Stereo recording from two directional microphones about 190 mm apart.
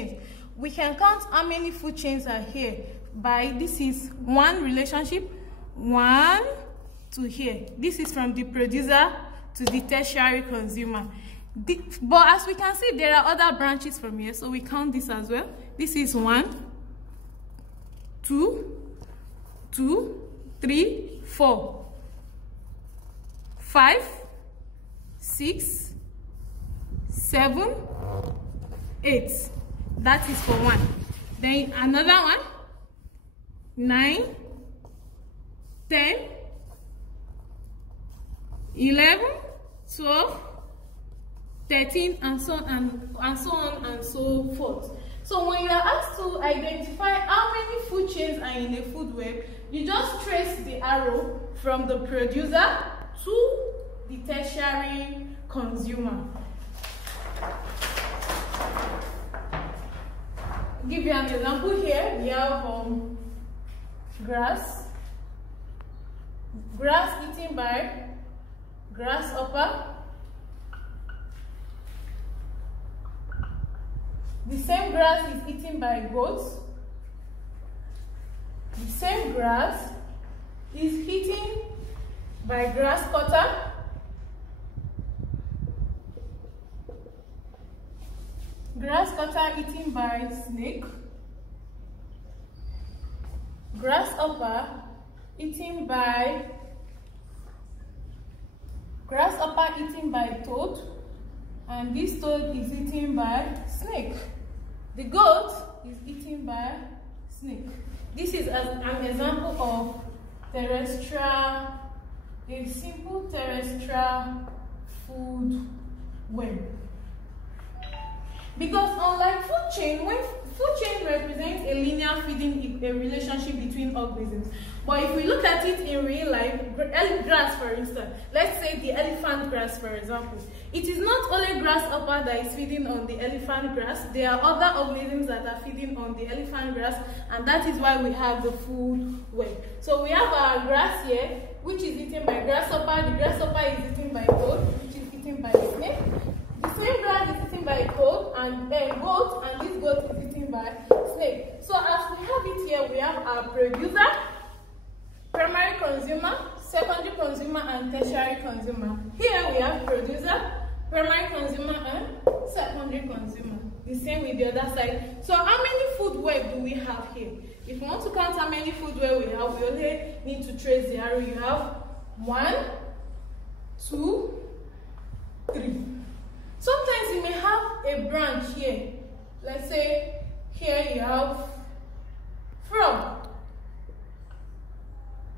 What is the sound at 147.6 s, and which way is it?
A woman's voice, 15° right (ahead or behind).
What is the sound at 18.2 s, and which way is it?
A woman's voice, 50° left (ahead or behind).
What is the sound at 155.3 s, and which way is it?
A woman's voice, 10° right (ahead or behind).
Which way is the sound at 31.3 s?
55° left (ahead or behind).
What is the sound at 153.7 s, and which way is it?
A woman's voice, 5° right (ahead or behind).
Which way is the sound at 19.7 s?
55° left (ahead or behind).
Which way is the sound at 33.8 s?
55° left (ahead or behind).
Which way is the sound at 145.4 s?
25° right (ahead or behind).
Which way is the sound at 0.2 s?
40° left (ahead or behind).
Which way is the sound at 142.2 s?
25° right (ahead or behind).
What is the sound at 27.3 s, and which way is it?
A woman's voice, 55° left (ahead or behind).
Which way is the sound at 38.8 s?
55° left (ahead or behind).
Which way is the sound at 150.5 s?
25° right (ahead or behind).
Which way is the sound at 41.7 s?
55° left (ahead or behind).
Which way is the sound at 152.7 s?
20° right (ahead or behind).